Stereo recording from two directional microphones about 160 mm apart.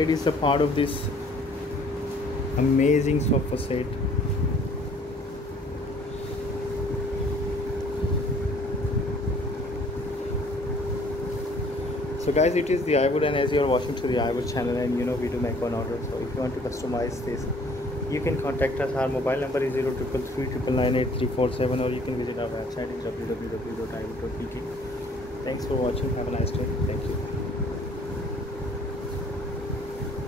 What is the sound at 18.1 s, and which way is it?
A man's voice, 15° left (ahead or behind).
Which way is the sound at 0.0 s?
25° left (ahead or behind).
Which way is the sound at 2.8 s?
50° left (ahead or behind).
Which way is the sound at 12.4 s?
45° left (ahead or behind).